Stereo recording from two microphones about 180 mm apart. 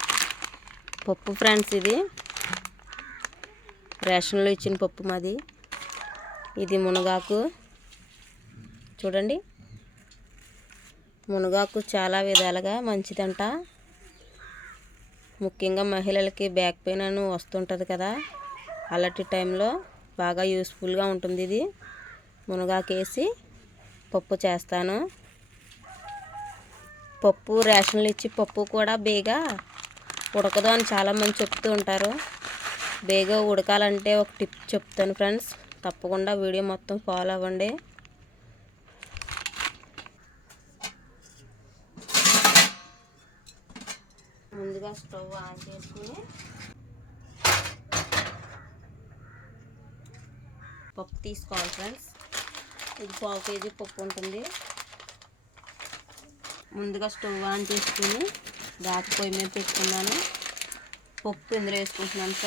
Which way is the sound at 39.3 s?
20° left (ahead or behind).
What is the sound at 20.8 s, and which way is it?
Speech, 10° left (ahead or behind).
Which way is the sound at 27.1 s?
10° left (ahead or behind).